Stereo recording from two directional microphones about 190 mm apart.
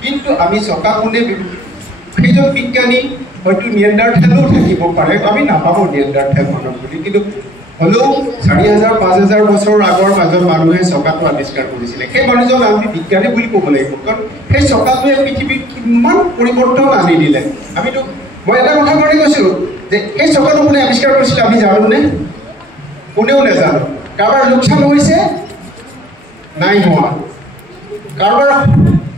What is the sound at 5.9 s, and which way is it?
A man's voice, 60° right (ahead or behind).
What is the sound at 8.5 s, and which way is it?
A man's voice, 60° right (ahead or behind).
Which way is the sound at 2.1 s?
65° right (ahead or behind).